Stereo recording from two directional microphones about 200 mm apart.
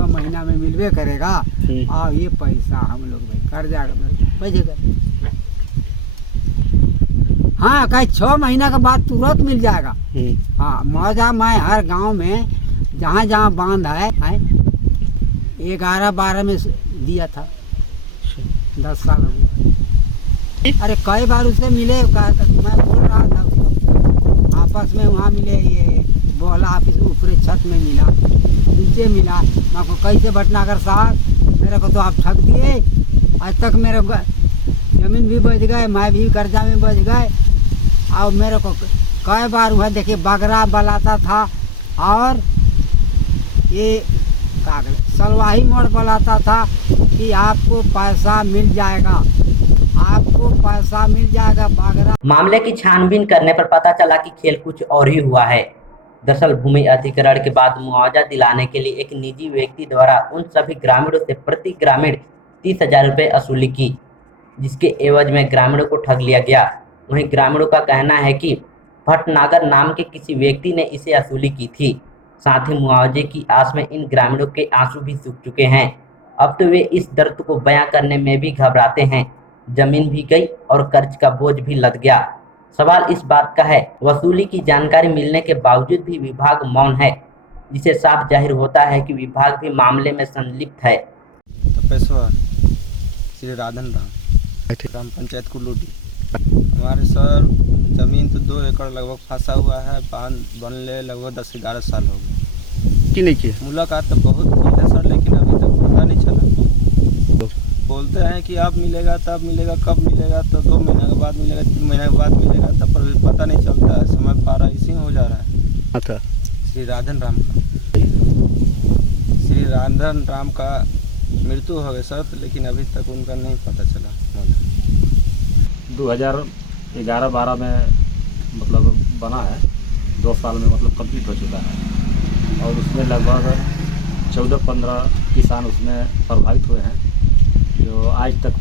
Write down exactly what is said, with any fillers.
महीना में मिलवे करेगा और ये पैसा हम लोग भाई कर्जा बजेगा। हाँ कहीं छः महीना के बाद तुरंत मिल जाएगा। हाँ मौजा मैं हर गांव में जहाँ जहाँ बांध है ग्यारह बारह में दिया था, दस साल हो गया। अरे कई बार उससे मिले, मैं बोल रहा था आपस में वहाँ मिले, ये बोला ऑफिस ऊपरी छत में मिला, नीचे मिला। मैं को कैसे भटनागर साहब मेरे को तो आप ठग दिए, आज तक मेरे ज़मीन भी बच गए, मैं भी कर्जा में बच गए। और मेरे को कई बार हुआ देखिए बगरा बलाता था और ये कागज सलवाही मोड़ बलाता था कि आपको पैसा मिल जाएगा, आपको पैसा मिल जाएगा बागरा। मामले की छानबीन करने पर पता चला कि खेल कुछ और ही हुआ है। दरअसल भूमि अधिग्रहण के बाद मुआवजा दिलाने के लिए एक निजी व्यक्ति द्वारा उन सभी ग्रामीणों से प्रति ग्रामीण तीस हजार रुपये वसूली की, जिसके एवज में ग्रामीणों को ठग लिया गया। वहीं ग्रामीणों का कहना है कि भटनागर नाम के किसी व्यक्ति ने इसे वसूली की थी। साथ ही मुआवजे की आस में इन ग्रामीणों के आंसू भी सूख चुके हैं। अब तो वे इस दर्द को बयां करने में भी घबराते हैं। जमीन भी गई और कर्ज का बोझ भी लद गया। सवाल इस बात का है, वसूली की जानकारी मिलने के बावजूद भी विभाग मौन है, जिसे साफ जाहिर होता है कि विभाग भी मामले में संलिप्त है। श्री राधन राम ग्राम पंचायत कुल्लूडी। हमारे सर जमीन तो दो एकड़ लगभग फंसा हुआ है, बांध बनले लगभग दस ग्यारह साल हो गए कि नहीं किया। मुलाकात तो बहुत की है सर, लेकिन अभी तक पता नहीं चला। तो बोलते हैं कि अब मिलेगा तब मिलेगा, कब मिलेगा तो दो महीना के बाद मिलेगा, तीन महीने के बाद मिलेगा, तब पर पता नहीं चलता है। समय पारा इसी में हो जा रहा है। अच्छा श्री राधन राम का श्री राधन राम का मृत्यु हो गया सर, लेकिन अभी तक उनका नहीं पता चला। दो हज़ार ग्यारह बारह में मतलब बना है, दो साल में मतलब कंप्लीट हो चुका है और उसमें लगभग चौदह पंद्रह किसान उसमें प्रभावित हुए हैं, जो आज तक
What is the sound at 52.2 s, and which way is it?
Speech, 40° left (ahead or behind).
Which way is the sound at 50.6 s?
15° left (ahead or behind).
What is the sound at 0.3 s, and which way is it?
Speech, 15° left (ahead or behind).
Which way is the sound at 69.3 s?
40° left (ahead or behind).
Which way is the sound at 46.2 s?
15° left (ahead or behind).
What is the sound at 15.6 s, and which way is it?
Speech, 15° left (ahead or behind).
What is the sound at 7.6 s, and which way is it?
Speech, 15° left (ahead or behind).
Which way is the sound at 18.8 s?
15° left (ahead or behind).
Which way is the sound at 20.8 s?
15° left (ahead or behind).